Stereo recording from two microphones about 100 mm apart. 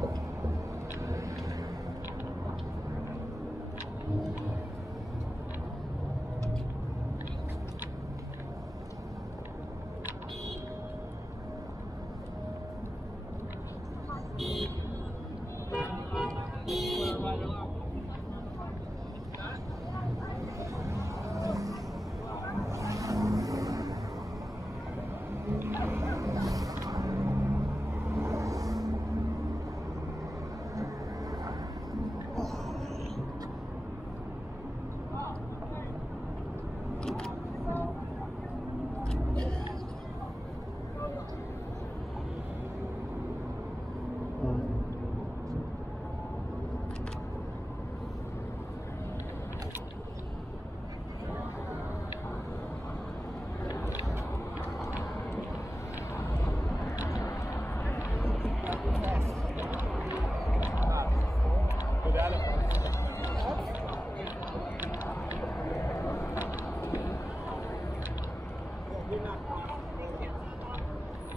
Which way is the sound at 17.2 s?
10° left (ahead or behind).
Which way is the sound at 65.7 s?
30° left (ahead or behind).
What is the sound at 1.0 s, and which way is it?
Vehicle, 30° right (ahead or behind).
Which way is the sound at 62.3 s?
35° left (ahead or behind).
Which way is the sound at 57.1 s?
35° left (ahead or behind).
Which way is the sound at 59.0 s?
20° right (ahead or behind).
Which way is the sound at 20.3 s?
30° right (ahead or behind).